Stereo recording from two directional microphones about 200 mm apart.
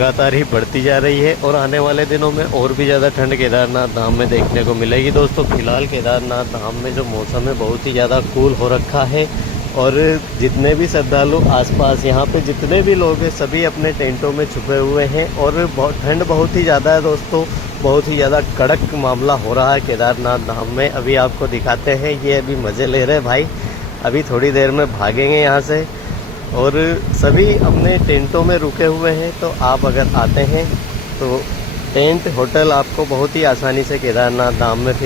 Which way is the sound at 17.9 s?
20° left (ahead or behind).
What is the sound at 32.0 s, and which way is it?
Speech, 20° left (ahead or behind).